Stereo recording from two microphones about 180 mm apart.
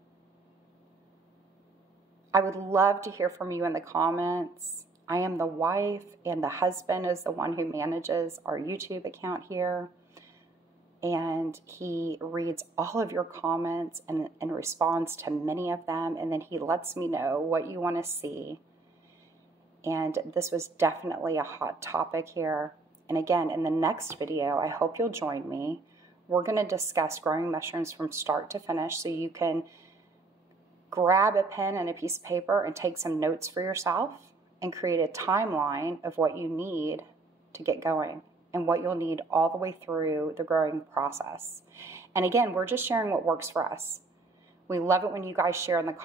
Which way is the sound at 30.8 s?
15° right (ahead or behind).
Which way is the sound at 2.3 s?
15° right (ahead or behind).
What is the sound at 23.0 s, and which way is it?
A woman's voice, 15° right (ahead or behind).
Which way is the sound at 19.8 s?
15° right (ahead or behind).